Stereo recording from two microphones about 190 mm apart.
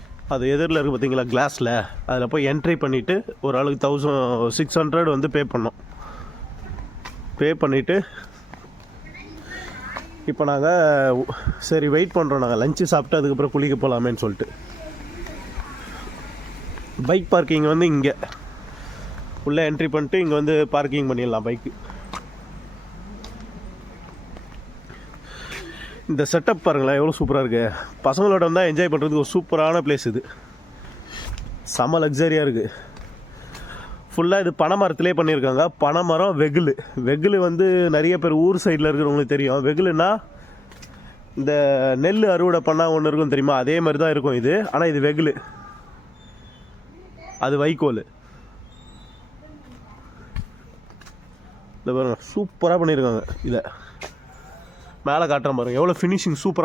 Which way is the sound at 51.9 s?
10° right (ahead or behind).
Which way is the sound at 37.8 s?
20° left (ahead or behind).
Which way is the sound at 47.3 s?
5° left (ahead or behind).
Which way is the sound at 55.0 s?
5° right (ahead or behind).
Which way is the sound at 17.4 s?
10° right (ahead or behind).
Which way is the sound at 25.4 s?
Centre (ahead or behind).